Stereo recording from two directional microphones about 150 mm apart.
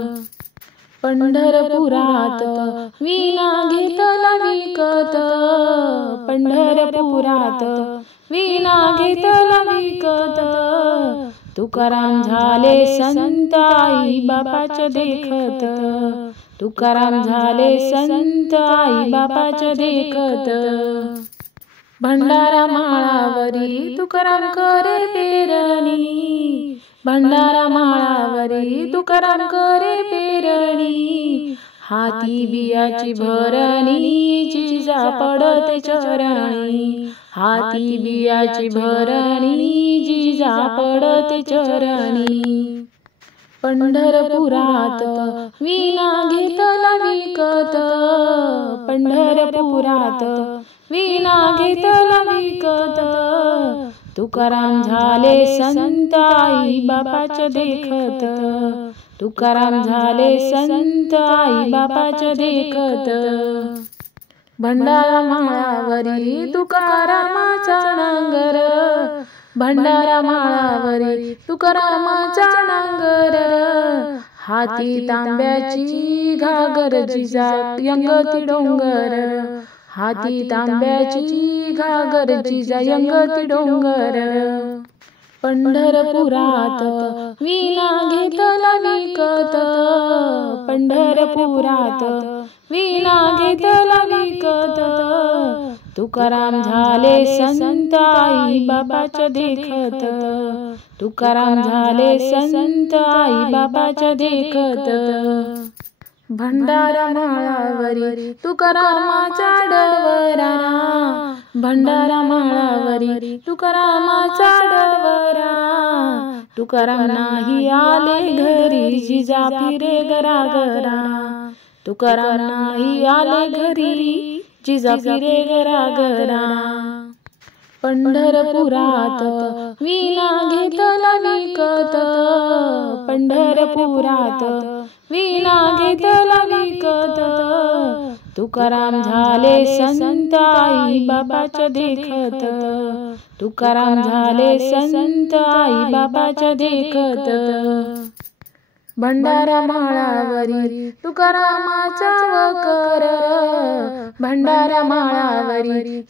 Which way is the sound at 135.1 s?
40° left (ahead or behind).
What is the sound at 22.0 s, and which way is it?
Speech, 40° left (ahead or behind).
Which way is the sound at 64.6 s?
25° left (ahead or behind).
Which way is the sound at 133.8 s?
45° left (ahead or behind).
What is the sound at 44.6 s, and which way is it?
Female singing, 35° left (ahead or behind).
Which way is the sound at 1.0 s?
30° left (ahead or behind).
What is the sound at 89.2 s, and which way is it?
Music, 30° left (ahead or behind).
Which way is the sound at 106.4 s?
25° left (ahead or behind).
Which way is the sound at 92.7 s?
40° left (ahead or behind).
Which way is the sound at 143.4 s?
45° left (ahead or behind).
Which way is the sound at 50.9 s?
40° left (ahead or behind).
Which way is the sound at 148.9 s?
20° left (ahead or behind).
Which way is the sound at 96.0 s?
45° left (ahead or behind).